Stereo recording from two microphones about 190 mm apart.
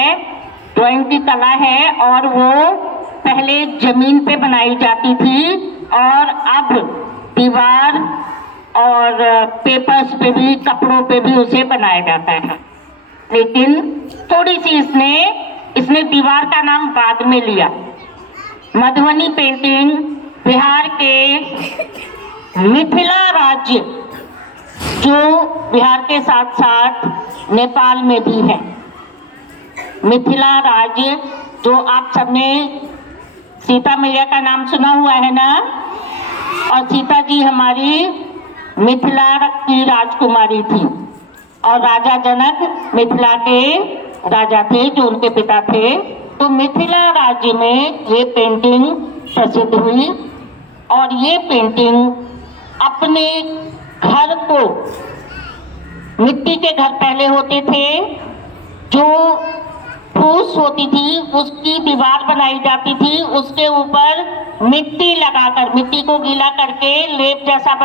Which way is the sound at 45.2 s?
40° left (ahead or behind).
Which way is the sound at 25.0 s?
35° left (ahead or behind).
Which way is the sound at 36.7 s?
40° left (ahead or behind).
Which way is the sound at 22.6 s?
35° left (ahead or behind).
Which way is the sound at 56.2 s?
35° left (ahead or behind).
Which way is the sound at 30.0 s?
35° left (ahead or behind).